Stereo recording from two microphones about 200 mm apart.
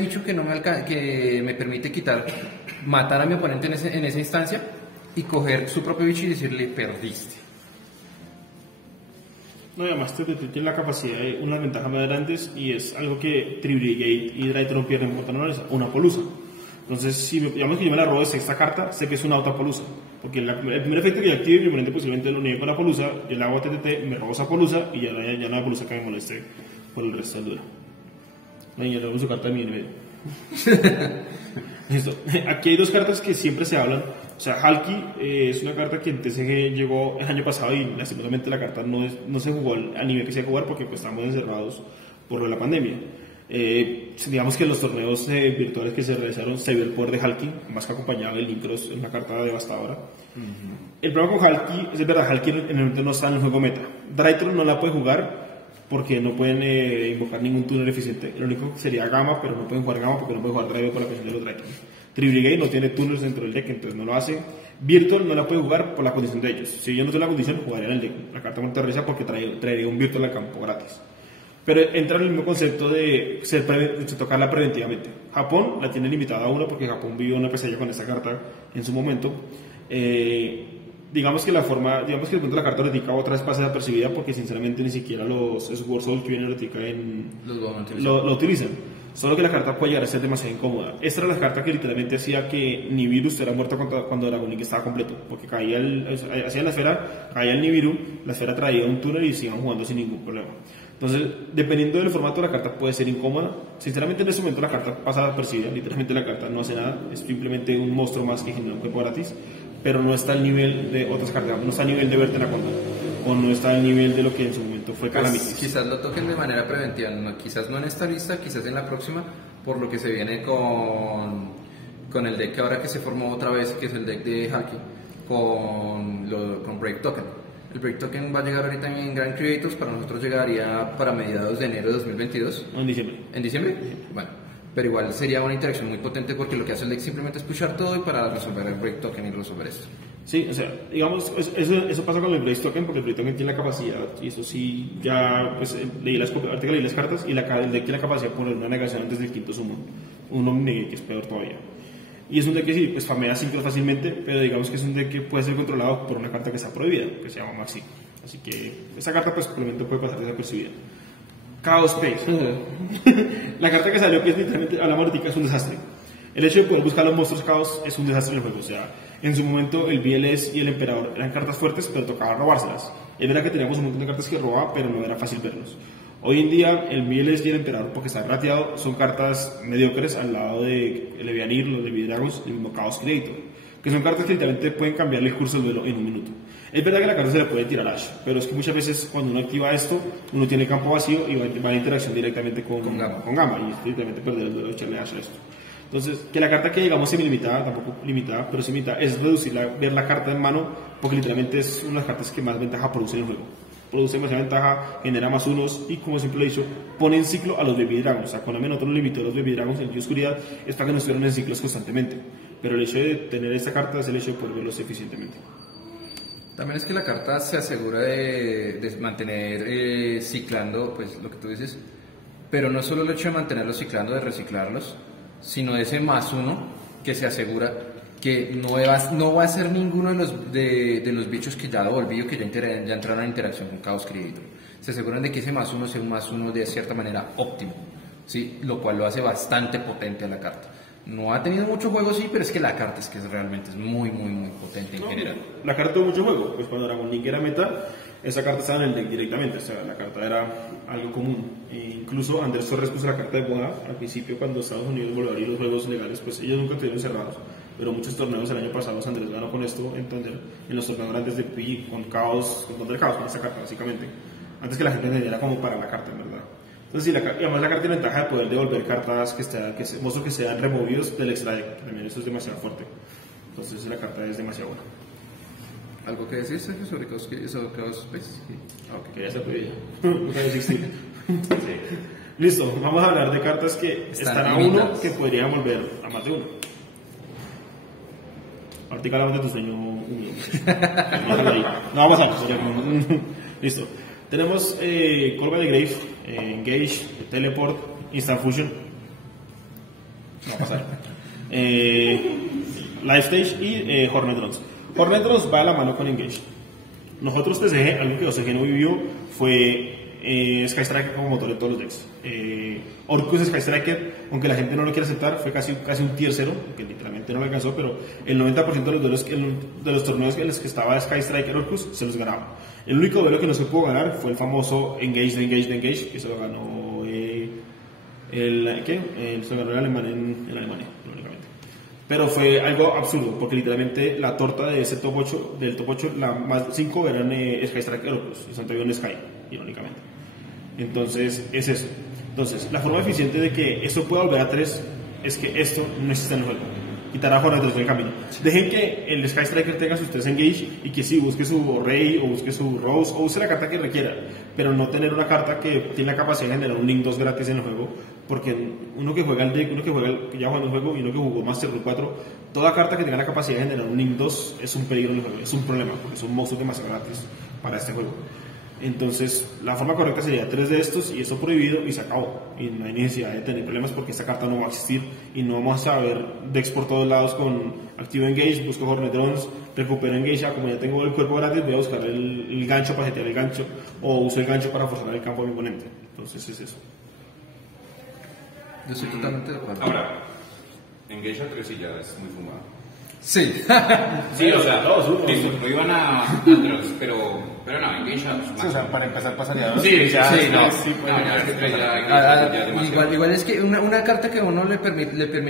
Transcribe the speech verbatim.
dicho que, no me, que me permite quitar, matar a mi oponente en, ese, en esa instancia y coger su propio bicho y decirle perdiste. No, y además te tiene la capacidad de unas ventajas más grandes y es algo que Tri-Brigade y Drytron no pierden por tener una Polusa. Entonces, si digamos que yo me la robo de sexta carta, sé que es una autopolusa. Porque la, el primer efecto que yo active, mi oponente posiblemente lo niegue con la Polusa, yo le hago a T T T, me robo esa Polusa y ya, ya, ya no hay Polusa que me moleste por el resto del duro. No, ya le robo su carta de mi medio. Listo. Aquí hay dos cartas que siempre se hablan. O sea, Halki eh, es una carta que en T C G llegó el año pasado y lastimosamente la carta no, es, no se jugó a nivel que se iba a jugar porque pues, estamos encerrados por la pandemia. Eh, digamos que los torneos eh, virtuales que se realizaron se vio el poder de Halki, más que acompañaba el Linkros, es una carta devastadora. Uh-huh. El problema con Halki es verdad, Halki en el momento no está en el juego meta. Drytron no la puede jugar porque no pueden eh, invocar ningún túnel eficiente. Lo único sería Gamma, pero no pueden jugar Gamma porque no pueden jugar Drive por la condición de los Drytron. Tri-Brigade no tiene túneles dentro del deck, entonces no lo hace. Virtual no la puede jugar por la condición de ellos. Si yo no tengo la condición, jugaría en el deck. La carta me aterriza porque trae, traería un Virtual al campo gratis. Pero entra en el mismo concepto de, ser pre, de tocarla preventivamente. Japón la tiene limitada a uno porque Japón vivió una pesadilla con esa carta en su momento. Eh, digamos que la forma, digamos que la carta Retica otra vez pasa desapercibida porque sinceramente ni siquiera los Sword Soul que vienen Retica en lo, lo utilizan. Solo que la carta puede llegar a ser demasiado incómoda. Esta era la carta que literalmente hacía que Nibiru era muerto cuando Dragon Link estaba completo. Porque caía el, hacía la esfera, caía el Nibiru, la esfera traía un túnel y se iban jugando sin ningún problema. Entonces, dependiendo del formato, la carta puede ser incómoda. Sinceramente, en este momento la carta pasa desapercibida. Literalmente la carta no hace nada. Es simplemente un monstruo más que genera un cuerpo gratis. Pero no está al nivel de otras cartas. No está al nivel de Vertenaconda. O no está al nivel de lo que en su momento fue Calamities. Pues, quizás lo toquen de manera preventiva. No, quizás no en esta lista, quizás en la próxima. Por lo que se viene con, con el deck ahora que se formó otra vez, que es el deck de Halki, con, lo, con Break Token. El Break Token va a llegar ahorita en Grand Creators, para nosotros llegaría para mediados de enero de dos mil veintidós. ¿En diciembre? ¿En diciembre? Bueno, pero igual sería una interacción muy potente porque lo que hace el deck simplemente es pushar todo y para resolver el Break Token y resolver esto. Sí, o sea, digamos, eso, eso pasa con el Break Token porque el Break Token tiene la capacidad, y eso sí, ya pues, leí las, ahorita leí las cartas y la, el deck tiene la capacidad de poner una negación antes del quinto summon, un Omni que es peor todavía. Y es un deck que sí, pues famea Synchro fácilmente, pero digamos que es un deck que puede ser controlado por una carta que está prohibida, que se llama Maxi. Así que esa carta pues probablemente puede pasar desapercibida. Chaos Space. La carta que salió, que es literalmente a la Martica, es un desastre. El hecho de poder buscar los monstruos Chaos es un desastre en el juego. O sea, en su momento el B L S y el Emperador eran cartas fuertes, pero tocaba robárselas. Es verdad que teníamos un montón de cartas que robaba, pero no era fácil verlos. Hoy en día el B L S y el Emperador, porque está rateado, son cartas mediocres al lado de Levianir, los Levi Dragons y el mismo Chaos Creator, que son cartas que literalmente pueden cambiarle el curso del duelo en un minuto. Es verdad que la carta se le puede tirar a Ash, pero es que muchas veces cuando uno activa esto, uno tiene el campo vacío y va a interacción directamente con, con, Gamma. con Gamma, y es directamente perder el duelo de echarle Ash a esto. Entonces, que la carta que digamos semi-limitada, tampoco limitada, pero semi-limitada, es reducir la, ver la carta en mano, porque literalmente es una de las cartas que más ventaja produce en el juego. Produce demasiada ventaja, genera más unos y, como siempre he dicho, pone en ciclo a los Baby Dragons. O sea, Konami nosotros nos limitó a los Baby Dragons en oscuridad, es para que no estuvieran en ciclos constantemente. Pero el hecho de tener esta carta es el hecho de poder verlos eficientemente. También es que la carta se asegura de, de mantener eh, ciclando, pues lo que tú dices, Pero no es solo el hecho de mantenerlos ciclando, de reciclarlos, sino ese más uno que se asegura que no va, no va a ser ninguno de los, de, de los bichos que ya devolví o que ya, inter, ya entraron en interacción con Chaos Creator. Se aseguran de que ese más uno sea un más uno de cierta manera óptimo, ¿sí? Lo cual lo hace bastante potente a la carta. No ha tenido mucho juego, sí, pero es que la carta es que es realmente es muy, muy, muy potente en no, general. La carta tuvo mucho juego, pues cuando Dragon Link era meta, esa carta estaba en el deck directamente, o sea, la carta era algo común. E incluso Andrés Torres puso la carta de Boa al principio cuando Estados Unidos volvió a abrir los juegos legales, pues ellos nunca estuvieron cerrados, pero muchos torneos el año pasado Andrés ganó con esto en Thunder, en los torneos grandes de P G, con Chaos, con Thunder Chaos, con esta carta básicamente, antes que la gente entendiera como para la carta, en verdad. Entonces, sí, la, y además la carta tiene ventaja de poder devolver cartas que, está, que, se, que sean removidos del extra deck, que también eso es demasiado fuerte. Entonces la carta es demasiado buena. ¿Algo que decir, Sergio, sobre Chaos Space? Ah, ok. Quería hacer pedido. No sabía si existe. Sí. Listo, vamos a hablar de cartas que están, están a uno que podrían volver a más de uno. Ahorita hablamos de tu sueño húmedo. No, vamos a ver. Listo. Tenemos eh, Call by the Grave, eh, Engage, Teleport, Instant Fusion. No va a pasar. Eh, Life Stage y eh, Hornet Drones. Hornet Drones va de la mano con Engage. Nosotros T C G, algo que O C G no vivió fue eh, Sky Striker como motor de todos los decks. Eh, Orcus Sky Striker, aunque la gente no lo quiere aceptar, fue casi, casi un tier cero, que literalmente no lo alcanzó, pero el noventa por ciento de los, duelos, de los torneos en los que estaba Sky Striker Orcus se los ganaba. El único duelo que no se pudo ganar fue el famoso Engage de Engage de Engage, que se lo ganó eh, el, ¿qué? El, se lo ganó el alemán en, en Alemania, únicamente. Pero fue algo absurdo, porque literalmente la torta de ese top ocho, del top ocho, la más cinco eran eh, Sky Striker Orcus, y Santavión Sky, irónicamente. Entonces, es eso. Entonces, la forma eficiente de que esto pueda volver a tres es que esto no exista en el juego. Quitar a Hornet del camino. Dejen que el Sky Striker tenga sus tres Engage y que sí, busque su Rey o busque su Rose o use la carta que requiera, pero no tener una carta que tiene la capacidad de generar un Link dos gratis en el juego, porque uno que juega el deck, uno que juega el, que ya juega en el juego y uno que jugó Master Rule cuatro, toda carta que tenga la capacidad de generar un Link dos es un peligro en el juego, es un problema, porque son monstruos demasiado gratis para este juego. Entonces, la forma correcta sería tres de estos y eso prohibido y se acabó. Y no hay necesidad de tener problemas porque esta carta no va a existir y no vamos a ver decks por todos lados con activo Engage, busco Hornet Drones, recupero Engage, ya como ya tengo el cuerpo gratis voy a buscar el, el gancho para setear el gancho o uso el gancho para forzar el campo de mi oponente. Entonces es eso. Yo estoy totalmente de acuerdo. Ahora, Engage a tres y ya es muy fumado. Sí. Sí, o sea, no, no iban a otros, pero, pero no, Engage sí, o sea, para empezar pasaría dos. Sí, ya, sí, no, sí, no, ya, ya, ya, ya, igual, igual es que una, una carta que a uno le permite, le permite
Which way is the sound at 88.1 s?
45° right (ahead or behind).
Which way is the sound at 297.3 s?
45° right (ahead or behind).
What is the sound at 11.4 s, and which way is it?
A man's voice, 45° right (ahead or behind).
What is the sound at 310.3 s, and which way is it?
A man's voice, 50° right (ahead or behind).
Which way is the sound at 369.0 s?
45° right (ahead or behind).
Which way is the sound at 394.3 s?
50° right (ahead or behind).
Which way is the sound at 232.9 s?
60° left (ahead or behind).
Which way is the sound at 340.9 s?
45° right (ahead or behind).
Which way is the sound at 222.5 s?
60° left (ahead or behind).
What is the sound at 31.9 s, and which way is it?
A man's voice, 45° right (ahead or behind).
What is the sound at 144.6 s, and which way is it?
A man's voice, 45° right (ahead or behind).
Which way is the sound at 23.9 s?
40° right (ahead or behind).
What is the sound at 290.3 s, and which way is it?
Speech, 60° left (ahead or behind).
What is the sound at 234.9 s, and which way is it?
A man's voice, 60° left (ahead or behind).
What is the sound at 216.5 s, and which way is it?
A man's voice, 60° left (ahead or behind).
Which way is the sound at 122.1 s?
65° left (ahead or behind).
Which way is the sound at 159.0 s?
45° right (ahead or behind).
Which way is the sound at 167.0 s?
45° right (ahead or behind).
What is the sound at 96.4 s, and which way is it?
A man's voice, 40° right (ahead or behind).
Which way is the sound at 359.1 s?
45° right (ahead or behind).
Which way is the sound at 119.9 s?
60° left (ahead or behind).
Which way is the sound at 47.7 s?
45° right (ahead or behind).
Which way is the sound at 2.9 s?
60° left (ahead or behind).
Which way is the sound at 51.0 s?
45° right (ahead or behind).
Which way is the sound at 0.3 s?
60° left (ahead or behind).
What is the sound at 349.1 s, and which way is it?
A man's voice, 50° right (ahead or behind).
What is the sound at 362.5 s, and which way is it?
A man's voice, 50° right (ahead or behind).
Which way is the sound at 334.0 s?
45° right (ahead or behind).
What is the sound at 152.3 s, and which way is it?
A man's voice, 45° right (ahead or behind).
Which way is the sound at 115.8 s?
65° left (ahead or behind).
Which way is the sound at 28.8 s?
45° right (ahead or behind).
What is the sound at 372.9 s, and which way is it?
A man's voice, 45° right (ahead or behind).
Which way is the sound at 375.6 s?
50° right (ahead or behind).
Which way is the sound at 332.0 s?
50° right (ahead or behind).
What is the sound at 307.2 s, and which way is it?
A man's voice, 40° right (ahead or behind).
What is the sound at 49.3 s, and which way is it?
A man's voice, 40° right (ahead or behind).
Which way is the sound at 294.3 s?
50° right (ahead or behind).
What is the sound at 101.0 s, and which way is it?
A man's voice, 45° right (ahead or behind).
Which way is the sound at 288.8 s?
50° right (ahead or behind).